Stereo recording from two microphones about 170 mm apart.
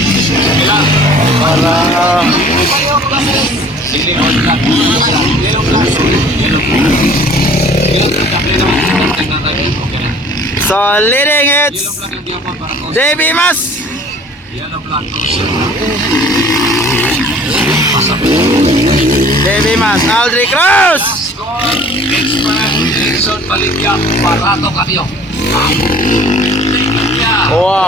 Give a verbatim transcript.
Para so leading it's J B Mas. J B Mas Aldri Cruz. Wow.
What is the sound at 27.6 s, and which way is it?
Speech, 5° left (ahead or behind).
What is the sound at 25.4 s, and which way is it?
Speech, 70° left (ahead or behind).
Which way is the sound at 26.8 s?
40° left (ahead or behind).